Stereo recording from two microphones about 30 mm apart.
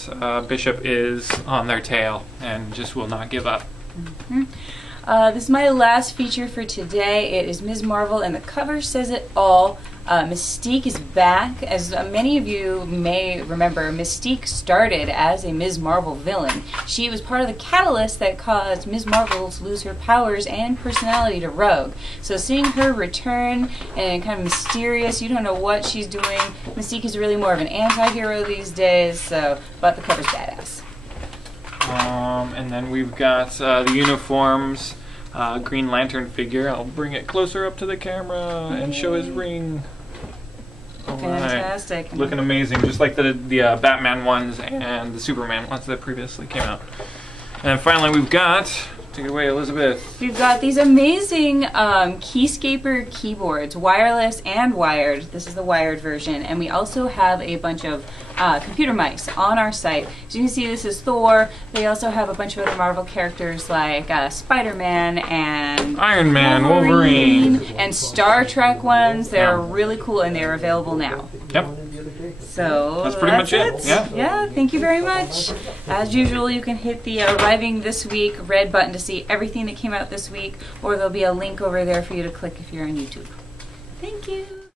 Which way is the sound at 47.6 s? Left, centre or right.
Left.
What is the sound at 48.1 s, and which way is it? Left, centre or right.
Speech, centre.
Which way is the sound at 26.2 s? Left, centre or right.
Right.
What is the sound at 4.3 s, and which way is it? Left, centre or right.
A woman's voice, centre.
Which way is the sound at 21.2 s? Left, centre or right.
Centre.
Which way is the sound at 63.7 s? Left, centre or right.
Centre.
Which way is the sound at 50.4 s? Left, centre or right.
Centre.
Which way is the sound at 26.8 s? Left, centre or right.
Centre.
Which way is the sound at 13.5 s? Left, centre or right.
Centre.